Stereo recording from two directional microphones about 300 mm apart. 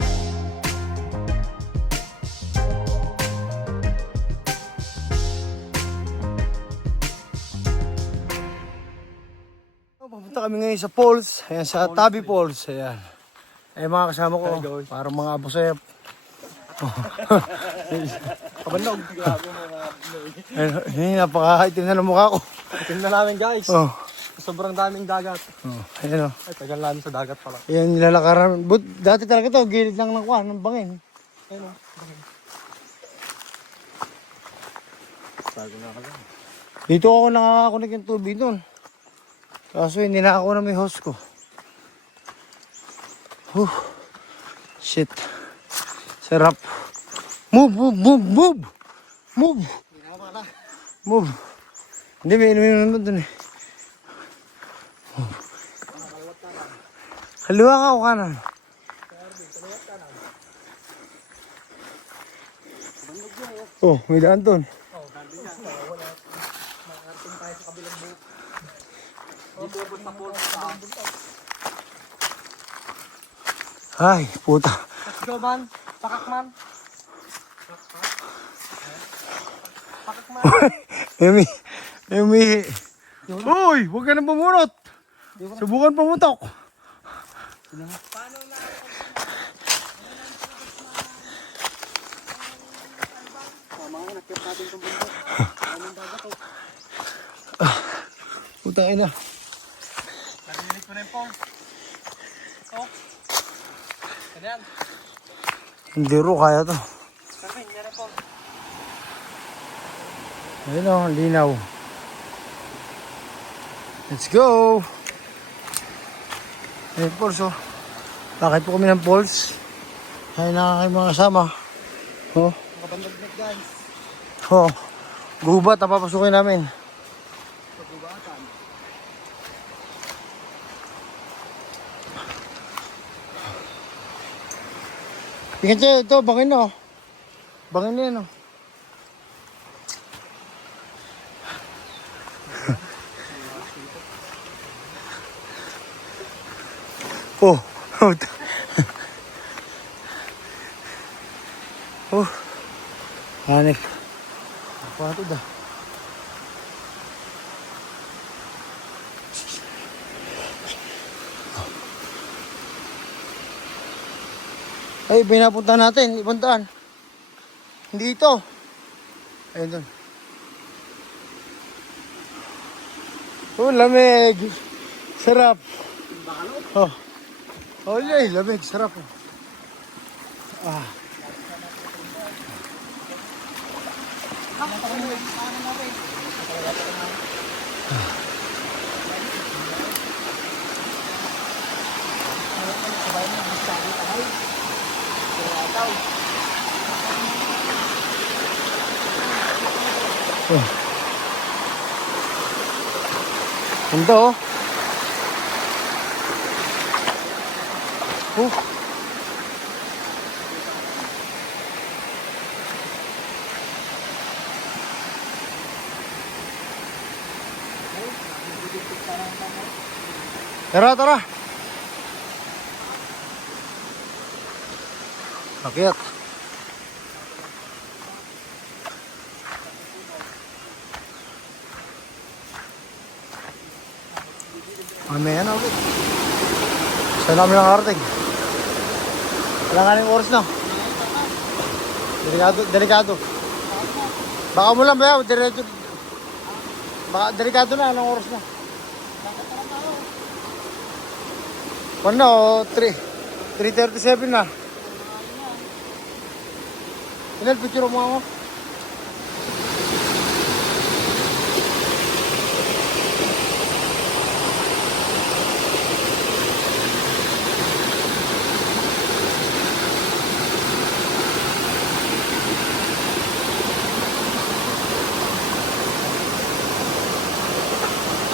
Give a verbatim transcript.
Pupunta kami ngayon sa falls, ayan, sa Tabi Falls, ayan. Eh mga kasama ko, parang mga abusep. Kabanlog. Ayan, napaka-itim na ng mukha ko. Itim na namin guys. Oh. Sobrang daming dagat. Oh, ayan o. Oh. Ay, tagal namin sa dagat pala. Ayan, nilalakaran. But, dati talaga to, gilid lang ng kuhan, ng bangin. Ayan o. Bago na ka lang. Dito ako nakakakunik yung tubig doon. Kaso hindi na ako na may hose ko. Huh. Shit. Sarap. Move, move, move, move. Move. Move. Hindi, may inumin naman doon eh. Move. Kaliwa ka o kanan? Oh, may daan doon. Ay, puta. Let's go, man. Pakak, man. Pakak, man. Emi, Emi. Uy, huwag ka nang bumunot. Subukan pumutok. Paano na? Tama nga, nakip natin itong bundok. Anong dagat, oh. Puta, ina. Narinig ko na yung pong. Oh. Ganyan. Hindi ro kaya to. Sabi, yan na po. Ayun o, linaw. Let's go! Ayun, Pauls o. Bakit po kami ng Pauls? Ayun na kayo mga kasama. Oh. Makabandagnet guys. Oh. Gubat na papasukin namin. Pagubatan. Tingnan siya, ito, bangin na oh. Bangin na yan oh. Oh, oh. Oh. Hanip. Apa ito dah? Ay, pinapunta natin, ipuntaan. Hindi ito. Ayun doon. Oh, lamig. Sarap. Oh. Oh, ay, lamig. Sarap. Ah. Oh. Ito oh. Oh. Tara, tara. Akyat. Mamaya na ulit. Saan namin ang arating? Wala nga ng oras na. Delikado, delikado. Baka mo lang ba? Diretso. Baka delikado na. Anong oras na? Ano? three thirty-seven na. Inal, picture mo ako.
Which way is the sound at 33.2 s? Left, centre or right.
Centre.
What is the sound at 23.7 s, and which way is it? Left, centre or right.
Speech, centre.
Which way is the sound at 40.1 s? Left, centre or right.
Centre.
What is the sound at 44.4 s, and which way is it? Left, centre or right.
Walk, centre.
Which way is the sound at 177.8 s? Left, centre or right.
Centre.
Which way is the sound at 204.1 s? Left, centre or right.
Centre.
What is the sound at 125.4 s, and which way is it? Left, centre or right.
Speech, centre.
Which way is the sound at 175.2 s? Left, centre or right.
Left.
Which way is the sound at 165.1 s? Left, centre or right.
Left.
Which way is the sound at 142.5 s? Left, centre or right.
Centre.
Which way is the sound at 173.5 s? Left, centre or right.
Centre.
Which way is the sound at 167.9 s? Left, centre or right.
Centre.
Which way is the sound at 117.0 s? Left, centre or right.
Centre.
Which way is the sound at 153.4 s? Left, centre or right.
Left.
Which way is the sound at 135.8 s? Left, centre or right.
Centre.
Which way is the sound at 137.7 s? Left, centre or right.
Centre.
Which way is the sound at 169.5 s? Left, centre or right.
Centre.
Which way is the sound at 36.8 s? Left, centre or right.
Centre.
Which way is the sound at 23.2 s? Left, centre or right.
Centre.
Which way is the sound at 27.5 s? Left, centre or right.
Centre.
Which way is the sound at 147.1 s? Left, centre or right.
Centre.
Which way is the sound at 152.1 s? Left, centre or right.
Centre.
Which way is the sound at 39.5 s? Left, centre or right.
Centre.